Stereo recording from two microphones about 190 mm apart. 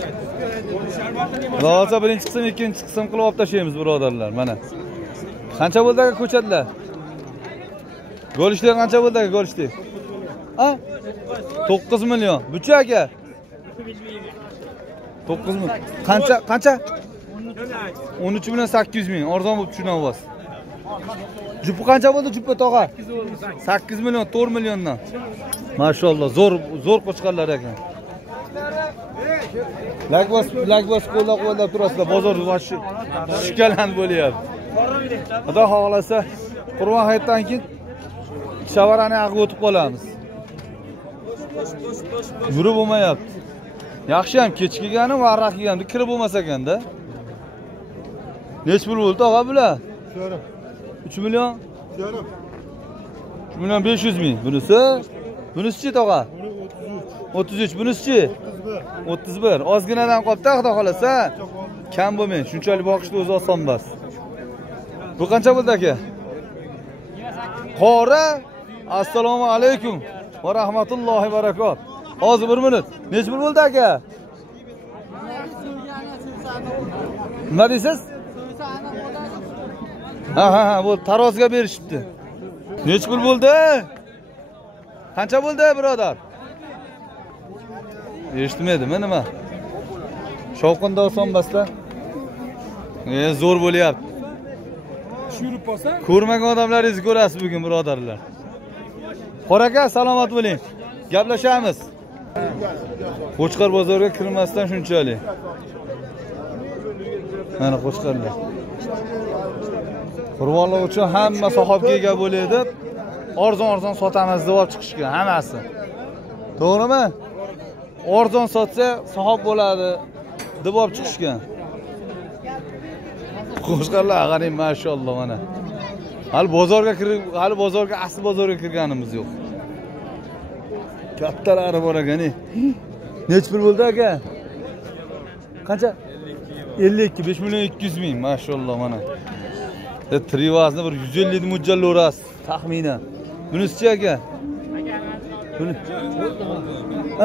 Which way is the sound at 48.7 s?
Centre (ahead or behind).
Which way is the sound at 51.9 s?
20° right (ahead or behind).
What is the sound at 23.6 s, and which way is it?
A man's voice, 10° right (ahead or behind).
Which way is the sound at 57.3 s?
5° left (ahead or behind).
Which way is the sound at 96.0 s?
5° left (ahead or behind).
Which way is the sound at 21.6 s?
15° right (ahead or behind).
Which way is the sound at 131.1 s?
10° right (ahead or behind).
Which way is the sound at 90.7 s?
15° right (ahead or behind).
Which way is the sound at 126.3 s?
5° left (ahead or behind).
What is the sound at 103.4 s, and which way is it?
Speech, 5° left (ahead or behind).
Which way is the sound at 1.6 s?
5° left (ahead or behind).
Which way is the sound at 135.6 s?
15° right (ahead or behind).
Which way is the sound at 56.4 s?
35° right (ahead or behind).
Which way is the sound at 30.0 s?
20° right (ahead or behind).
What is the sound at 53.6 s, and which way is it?
Speech, 5° right (ahead or behind).